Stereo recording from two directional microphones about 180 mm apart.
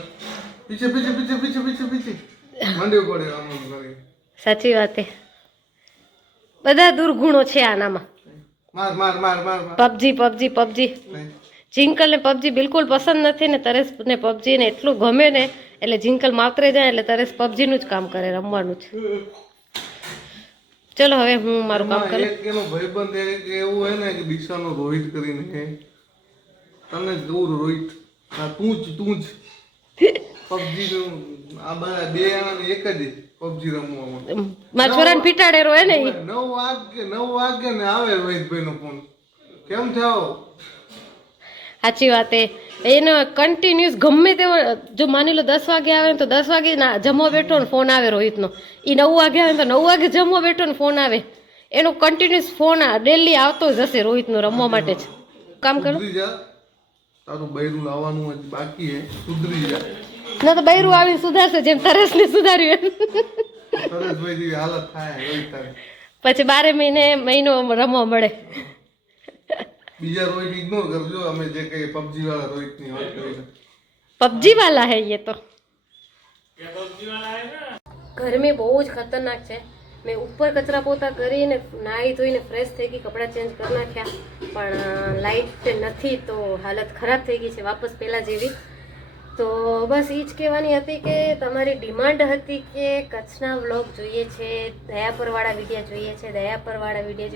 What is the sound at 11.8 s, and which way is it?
Speech, centre (ahead or behind).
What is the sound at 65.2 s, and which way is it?
A man's voice, 5° left (ahead or behind).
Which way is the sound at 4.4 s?
10° left (ahead or behind).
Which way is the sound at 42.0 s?
15° left (ahead or behind).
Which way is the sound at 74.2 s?
10° left (ahead or behind).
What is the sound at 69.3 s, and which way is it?
Hiccup, 5° left (ahead or behind).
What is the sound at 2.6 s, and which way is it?
A man's voice, 20° left (ahead or behind).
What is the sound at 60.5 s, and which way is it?
Speech, 20° left (ahead or behind).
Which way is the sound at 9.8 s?
Centre (ahead or behind).